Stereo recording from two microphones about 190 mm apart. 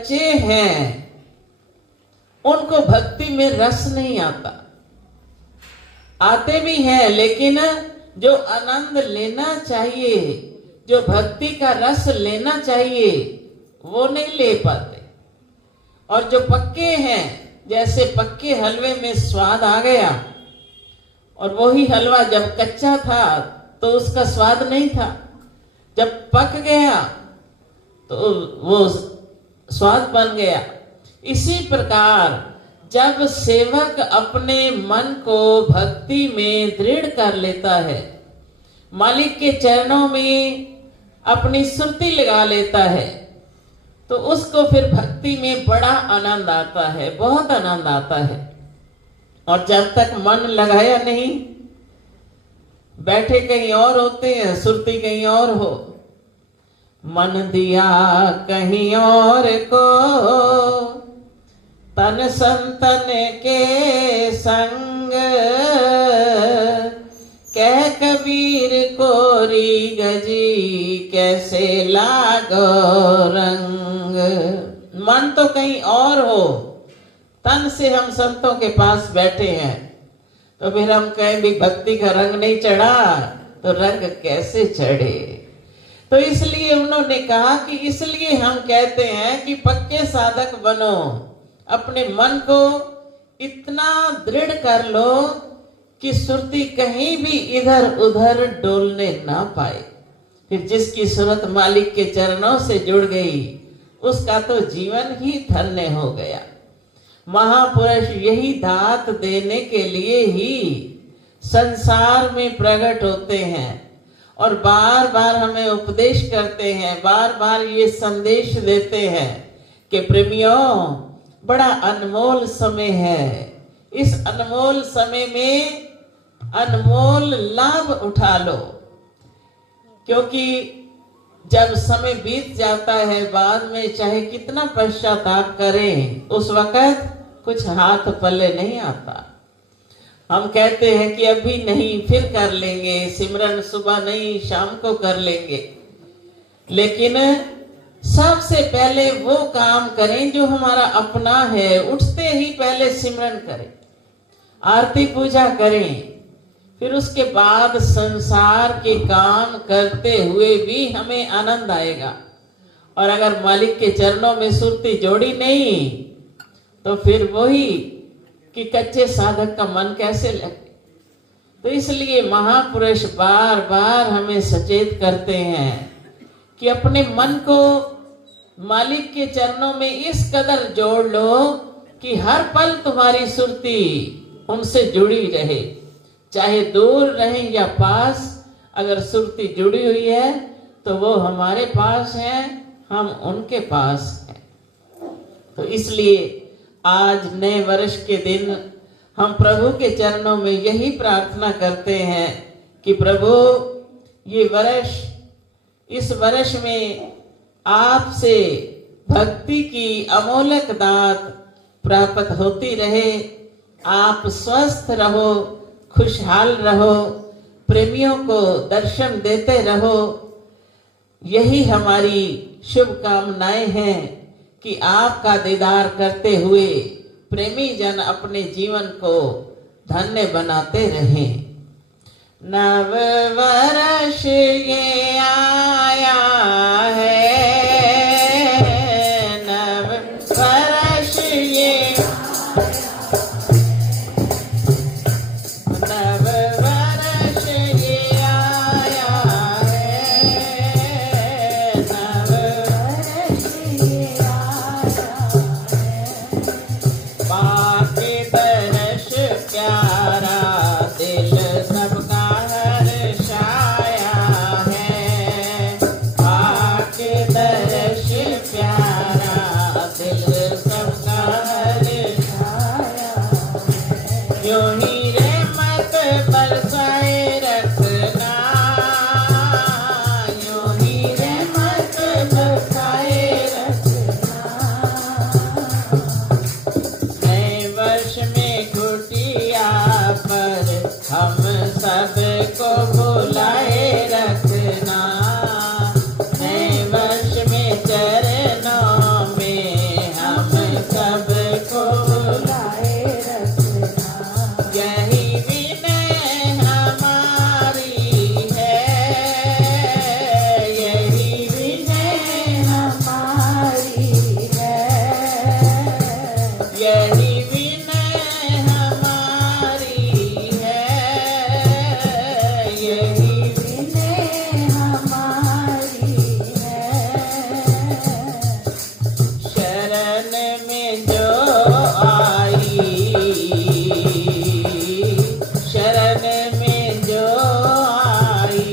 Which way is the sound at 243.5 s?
30° left (ahead or behind).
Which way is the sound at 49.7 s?
30° left (ahead or behind).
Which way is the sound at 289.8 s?
30° left (ahead or behind).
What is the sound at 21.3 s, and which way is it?
Speech, 30° left (ahead or behind).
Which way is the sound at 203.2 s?
30° left (ahead or behind).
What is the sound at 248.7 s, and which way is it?
Music, 25° left (ahead or behind).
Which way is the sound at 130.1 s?
30° left (ahead or behind).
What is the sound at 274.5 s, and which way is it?
Music, 25° left (ahead or behind).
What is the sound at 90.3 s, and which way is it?
Speech, 30° left (ahead or behind).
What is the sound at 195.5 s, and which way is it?
Speech, 30° left (ahead or behind).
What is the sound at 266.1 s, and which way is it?
Music, 30° left (ahead or behind).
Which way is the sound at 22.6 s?
30° left (ahead or behind).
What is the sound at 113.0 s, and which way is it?
Speech, 30° left (ahead or behind).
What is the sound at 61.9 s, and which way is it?
Mantra, 30° left (ahead or behind).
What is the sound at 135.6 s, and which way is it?
Speech, 30° left (ahead or behind).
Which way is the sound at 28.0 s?
30° left (ahead or behind).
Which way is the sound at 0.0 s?
30° left (ahead or behind).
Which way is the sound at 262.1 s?
25° left (ahead or behind).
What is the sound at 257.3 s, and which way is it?
Music, 30° left (ahead or behind).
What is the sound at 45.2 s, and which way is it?
Mantra, 30° left (ahead or behind).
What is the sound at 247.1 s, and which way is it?
Music, 30° left (ahead or behind).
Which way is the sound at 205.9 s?
30° left (ahead or behind).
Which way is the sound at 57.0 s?
30° left (ahead or behind).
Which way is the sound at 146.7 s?
30° left (ahead or behind).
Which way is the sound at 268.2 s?
30° left (ahead or behind).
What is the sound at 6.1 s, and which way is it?
Speech, 30° left (ahead or behind).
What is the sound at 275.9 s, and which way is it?
Music, 30° left (ahead or behind).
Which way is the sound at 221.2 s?
30° left (ahead or behind).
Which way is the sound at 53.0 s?
30° left (ahead or behind).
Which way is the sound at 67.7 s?
30° left (ahead or behind).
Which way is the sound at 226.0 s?
30° left (ahead or behind).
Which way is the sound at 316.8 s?
30° left (ahead or behind).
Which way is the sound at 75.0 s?
30° left (ahead or behind).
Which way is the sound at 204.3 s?
30° left (ahead or behind).